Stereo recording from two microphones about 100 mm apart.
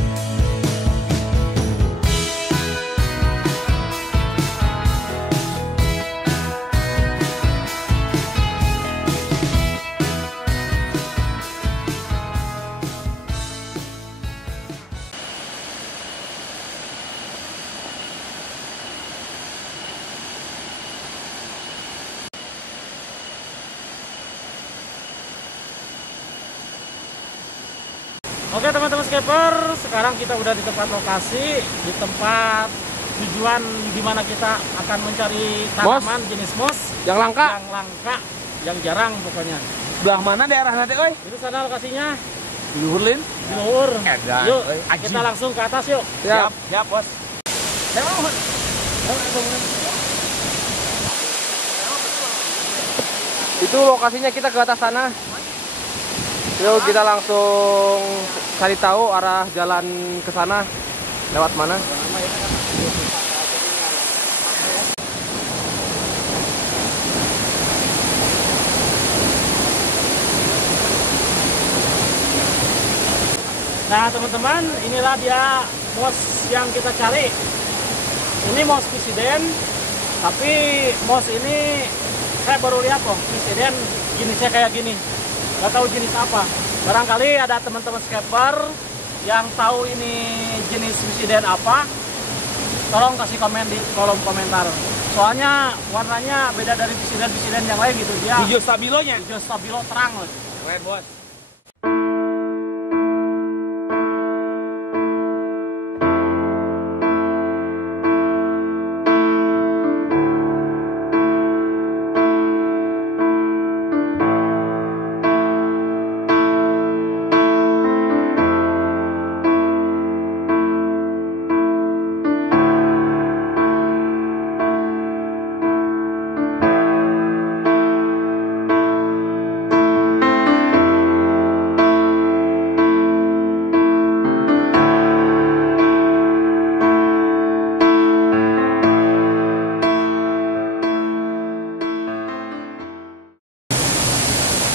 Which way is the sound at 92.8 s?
15° left (ahead or behind).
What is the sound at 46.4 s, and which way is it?
Speech, 40° right (ahead or behind).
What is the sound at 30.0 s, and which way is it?
Speech, 15° left (ahead or behind).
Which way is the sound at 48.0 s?
10° right (ahead or behind).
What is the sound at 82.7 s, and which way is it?
Speech, 15° left (ahead or behind).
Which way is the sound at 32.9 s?
15° left (ahead or behind).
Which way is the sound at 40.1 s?
40° right (ahead or behind).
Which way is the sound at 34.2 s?
20° left (ahead or behind).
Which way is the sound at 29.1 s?
15° right (ahead or behind).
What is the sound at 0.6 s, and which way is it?
Music, centre (ahead or behind).